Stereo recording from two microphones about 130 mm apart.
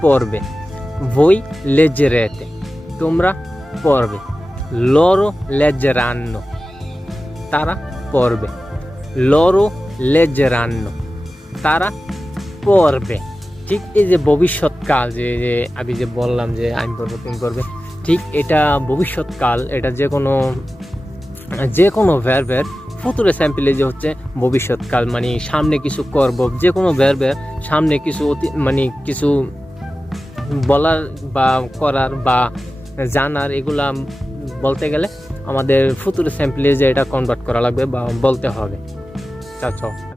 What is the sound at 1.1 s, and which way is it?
Speech, 10° left (ahead or behind).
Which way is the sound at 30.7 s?
15° left (ahead or behind).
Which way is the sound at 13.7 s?
10° left (ahead or behind).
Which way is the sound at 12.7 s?
10° left (ahead or behind).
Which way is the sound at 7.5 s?
10° left (ahead or behind).